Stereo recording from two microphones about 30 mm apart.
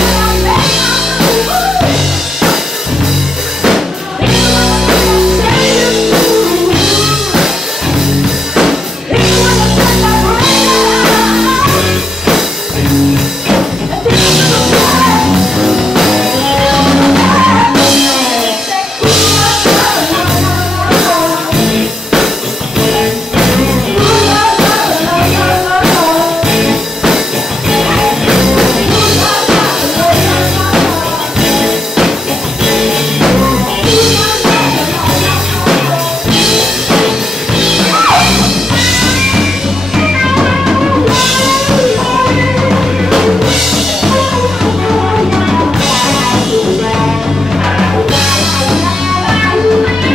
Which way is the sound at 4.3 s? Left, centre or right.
Centre.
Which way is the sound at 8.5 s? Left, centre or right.
Centre.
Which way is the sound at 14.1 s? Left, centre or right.
Centre.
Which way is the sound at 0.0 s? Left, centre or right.
Centre.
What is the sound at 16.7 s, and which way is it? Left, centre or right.
Music, centre.